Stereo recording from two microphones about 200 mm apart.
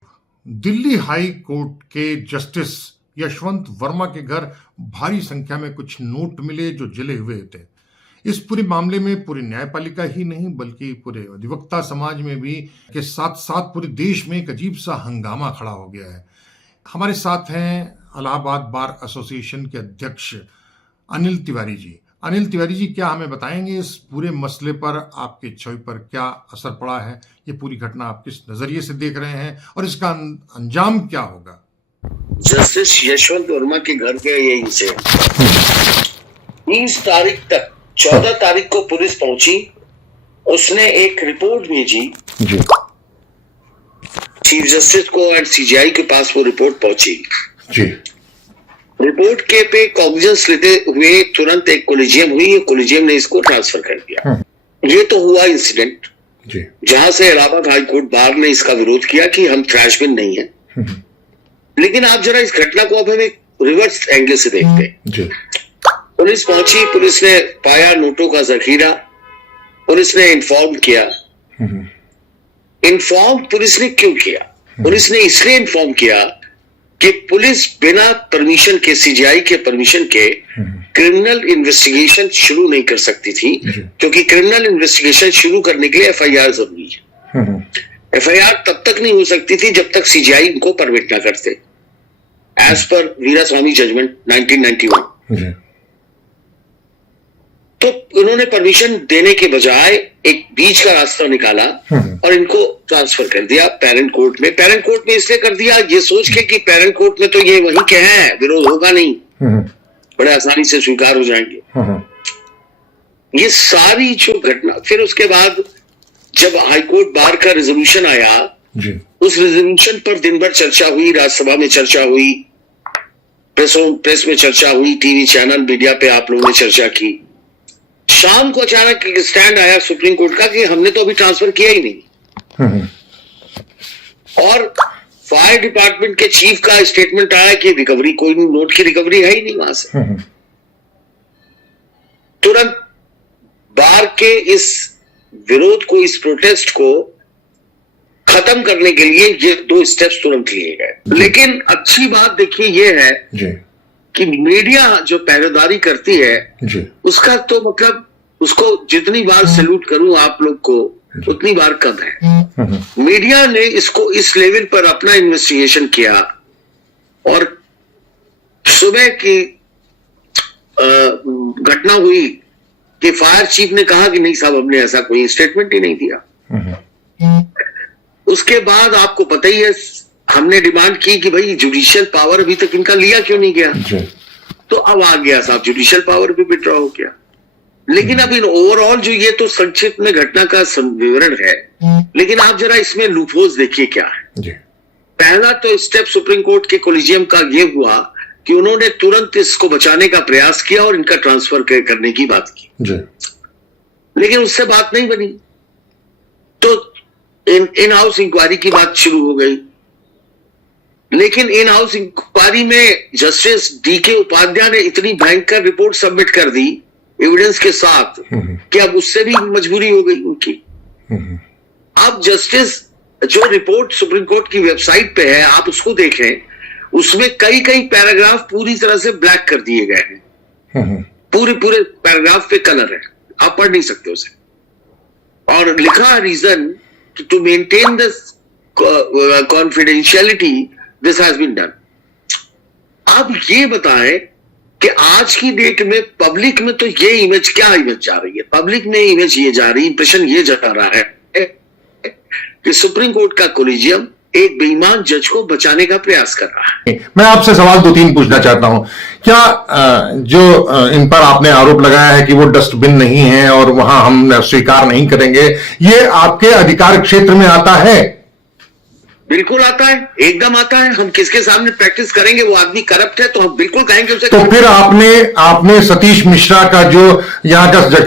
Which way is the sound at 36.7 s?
30° right (ahead or behind).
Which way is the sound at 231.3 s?
50° right (ahead or behind).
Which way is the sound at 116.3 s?
50° right (ahead or behind).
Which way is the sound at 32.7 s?
60° right (ahead or behind).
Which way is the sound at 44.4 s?
50° right (ahead or behind).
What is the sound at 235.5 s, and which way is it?
Speech, 50° right (ahead or behind).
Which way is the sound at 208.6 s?
50° right (ahead or behind).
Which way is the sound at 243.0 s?
50° right (ahead or behind).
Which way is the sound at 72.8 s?
50° right (ahead or behind).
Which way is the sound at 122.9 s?
20° left (ahead or behind).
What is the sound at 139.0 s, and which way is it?
A man's voice, 50° right (ahead or behind).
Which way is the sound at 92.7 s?
50° right (ahead or behind).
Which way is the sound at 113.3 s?
50° right (ahead or behind).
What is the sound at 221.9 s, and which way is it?
A man's voice, 50° right (ahead or behind).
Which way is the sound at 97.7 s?
45° right (ahead or behind).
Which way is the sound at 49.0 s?
50° right (ahead or behind).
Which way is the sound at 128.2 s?
50° right (ahead or behind).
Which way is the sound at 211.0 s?
50° right (ahead or behind).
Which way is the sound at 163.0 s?
50° right (ahead or behind).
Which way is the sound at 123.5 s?
50° right (ahead or behind).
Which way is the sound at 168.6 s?
50° right (ahead or behind).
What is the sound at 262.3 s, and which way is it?
A man's voice, 5° right (ahead or behind).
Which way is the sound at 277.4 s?
10° right (ahead or behind).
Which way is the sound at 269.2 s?
50° right (ahead or behind).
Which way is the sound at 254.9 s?
50° right (ahead or behind).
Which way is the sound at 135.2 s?
50° right (ahead or behind).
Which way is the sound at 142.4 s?
50° right (ahead or behind).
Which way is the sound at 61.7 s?
50° right (ahead or behind).